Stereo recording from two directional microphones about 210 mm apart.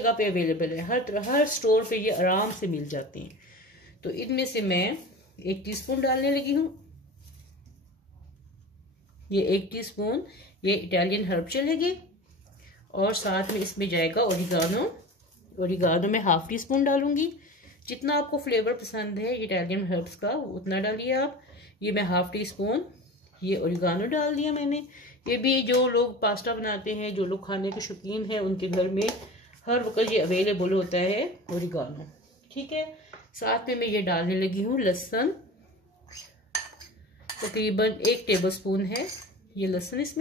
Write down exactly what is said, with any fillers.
जगह पे अवेलेबल है, हर हर स्टोर पे ये आराम से मिल जाते हैं। तो इनमें से मैं एक टीस्पून डालने लगी हूँ। ये एक टीस्पून ये इटालियन हर्ब चलेगी और साथ में इसमें जाएगा ओरिगानो। ओरिगानो में हाफ टी स्पून डालूंगी। जितना आपको फ्लेवर पसंद है इटालियन हर्ब्स का उतना डालिए आप। ये मैं हाफ टी स्पून ये ओरिगानो डाल दिया मैंने। ये भी जो लोग पास्ता बनाते हैं, जो लोग खाने के शौकीन हैं, उनके घर में हर वक्त ये अवेलेबल होता है ओरिगानो। ठीक है, साथ में मैं ये डालने लगी हूँ लहसुन। तकरीबन एक टेबल स्पून है ये लहसुन इसमें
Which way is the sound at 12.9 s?
50° left (ahead or behind).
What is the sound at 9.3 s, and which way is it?
A woman's voice, 50° left (ahead or behind).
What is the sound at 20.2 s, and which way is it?
Speech, 50° left (ahead or behind).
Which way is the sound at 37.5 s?
50° left (ahead or behind).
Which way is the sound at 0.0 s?
40° left (ahead or behind).